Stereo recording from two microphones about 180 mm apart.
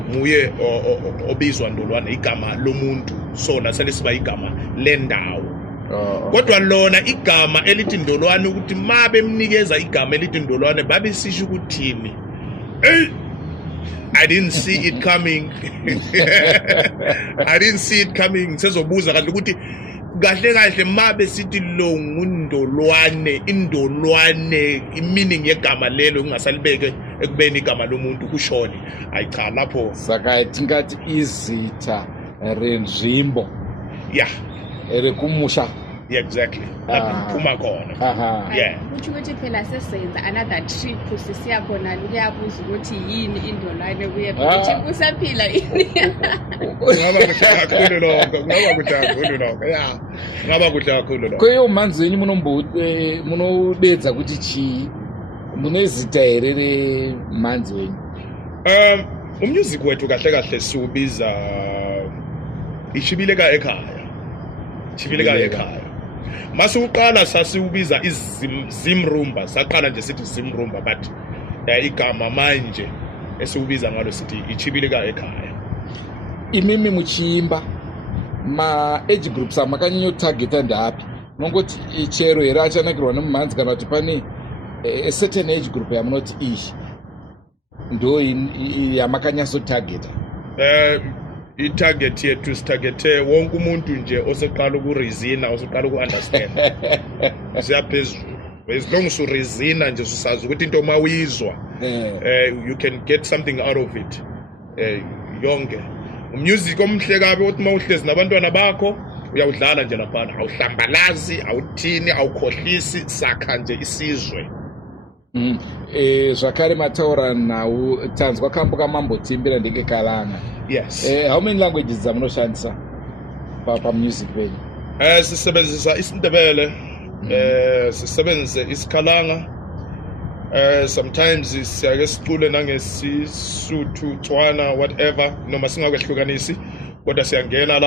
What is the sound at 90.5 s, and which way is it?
Speech, 55° left (ahead or behind).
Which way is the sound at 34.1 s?
55° left (ahead or behind).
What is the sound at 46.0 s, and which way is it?
Chuckle, 50° left (ahead or behind).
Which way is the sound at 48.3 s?
55° left (ahead or behind).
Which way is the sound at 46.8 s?
25° left (ahead or behind).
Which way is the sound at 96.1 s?
25° left (ahead or behind).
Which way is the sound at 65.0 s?
55° left (ahead or behind).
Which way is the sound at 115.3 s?
25° left (ahead or behind).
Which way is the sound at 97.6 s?
55° left (ahead or behind).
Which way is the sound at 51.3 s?
25° left (ahead or behind).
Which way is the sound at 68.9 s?
55° left (ahead or behind).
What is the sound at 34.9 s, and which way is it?
Speech, 20° left (ahead or behind).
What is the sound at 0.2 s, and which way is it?
Speech, 55° left (ahead or behind).